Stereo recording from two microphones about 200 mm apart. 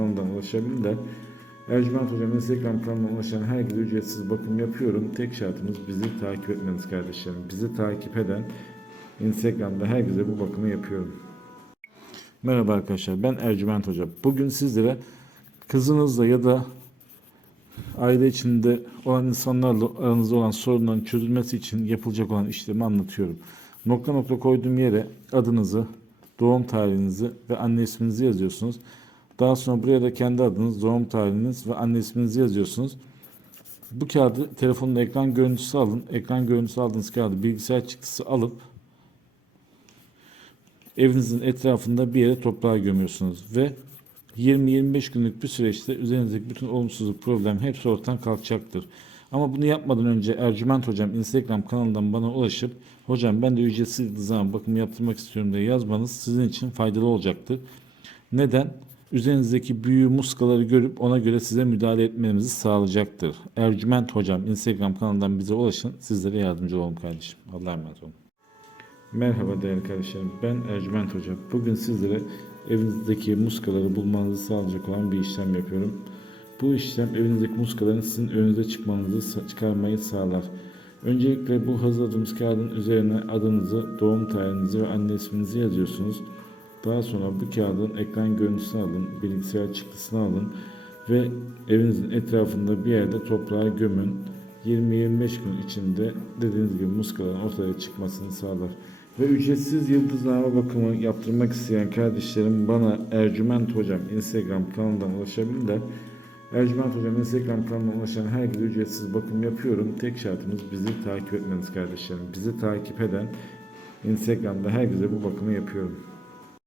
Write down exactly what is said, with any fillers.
kanalımdan ulaşabilirler. Ercüment Hocam Instagram kanalına ulaşan herkese ücretsiz bakım yapıyorum. Tek şartımız bizi takip etmeniz kardeşlerim. Bizi takip eden Instagram'da herkese bu bakımı yapıyorum. Merhaba arkadaşlar, ben Ercüment Hocam. Bugün sizlere kızınızla ya da aile içinde olan insanlarla aranızda olan sorunların çözülmesi için yapılacak olan işlemi anlatıyorum. Nokta nokta koyduğum yere adınızı, doğum tarihinizi ve anne isminizi yazıyorsunuz. Daha sonra buraya da kendi adınız, doğum tarihiniz ve anne isminizi yazıyorsunuz. Bu kağıdı telefonun ekran görüntüsü alın. Ekran görüntüsü aldığınız kağıdı bilgisayar çıktısı alıp evinizin etrafında bir yere toprağa gömüyorsunuz ve yirmi yirmi beş günlük bir süreçte üzerinizdeki bütün olumsuzluk, problem hepsi ortadan kalkacaktır. Ama bunu yapmadan önce Ercüment Hocam Instagram kanalından bana ulaşıp hocam ben de ücretsiz zaman bakım yaptırmak istiyorum diye yazmanız sizin için faydalı olacaktır. Neden? Üzerinizdeki büyü, muskaları görüp ona göre size müdahale etmemizi sağlayacaktır. Ercüment Hocam Instagram kanalından bize ulaşın. Sizlere yardımcı olun kardeşim. Allah'a emanet olun. Merhaba değerli kardeşlerim. Ben Ercüment Hocam. Bugün sizlere evinizdeki muskaları bulmanızı sağlayacak olan bir işlem yapıyorum. Bu işlem evinizdeki muskaların sizin önünüze çıkmanızı çıkarmayı sağlar. Öncelikle bu hazırladığımız kağıdın üzerine adınızı, doğum tarihinizi ve anne isminizi yazıyorsunuz. Daha sonra bu kağıdın ekran görüntüsünü alın, bilgisayar çıktısını alın ve evinizin etrafında bir yerde toprağa gömün. yirmi yirmi beş gün içinde dediğiniz gibi muskaların ortaya çıkmasını sağlar. Ve ücretsiz yıldızlama bakımı yaptırmak isteyen kardeşlerim bana Ercüment Hocam Instagram kanalından ulaşabilirler. Ercüment Hocam Instagram kanalına ulaşan herkese ücretsiz bakım yapıyorum. Tek şartımız bizi takip etmeniz kardeşlerim. Bizi takip eden Instagram'da herkese bu bakımı yapıyorum.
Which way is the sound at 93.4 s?
25° left (ahead or behind).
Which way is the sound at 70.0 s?
5° left (ahead or behind).